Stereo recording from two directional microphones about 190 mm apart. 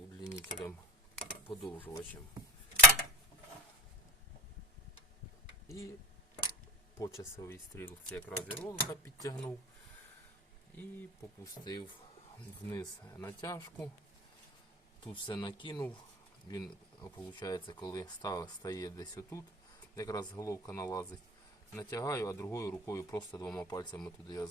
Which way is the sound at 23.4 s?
5° left (ahead or behind).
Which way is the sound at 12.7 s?
15° left (ahead or behind).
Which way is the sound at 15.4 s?
25° left (ahead or behind).